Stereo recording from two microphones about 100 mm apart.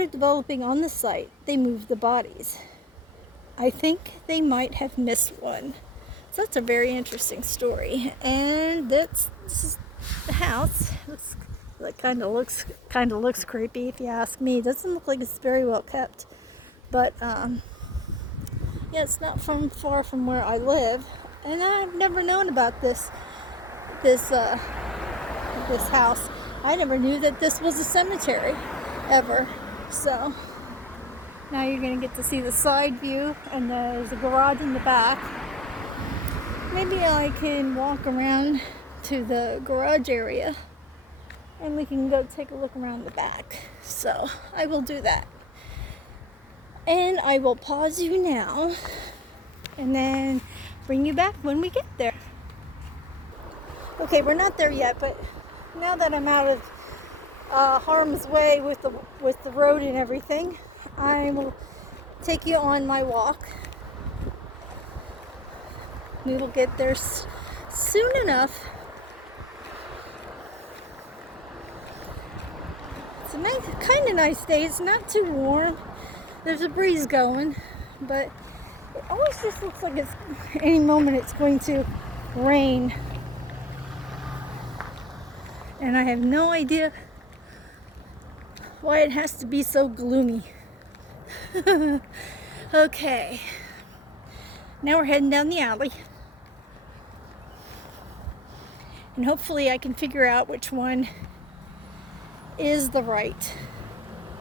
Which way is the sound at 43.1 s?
35° right (ahead or behind).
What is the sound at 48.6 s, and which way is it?
Speech, 55° right (ahead or behind).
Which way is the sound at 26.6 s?
40° right (ahead or behind).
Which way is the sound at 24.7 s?
5° right (ahead or behind).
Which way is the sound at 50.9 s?
10° right (ahead or behind).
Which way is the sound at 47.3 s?
40° right (ahead or behind).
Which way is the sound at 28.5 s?
5° left (ahead or behind).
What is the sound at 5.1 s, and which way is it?
Speech, 60° right (ahead or behind).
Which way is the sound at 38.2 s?
40° right (ahead or behind).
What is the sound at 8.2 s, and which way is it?
Speech, 50° right (ahead or behind).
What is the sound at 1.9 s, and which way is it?
Speech, 70° right (ahead or behind).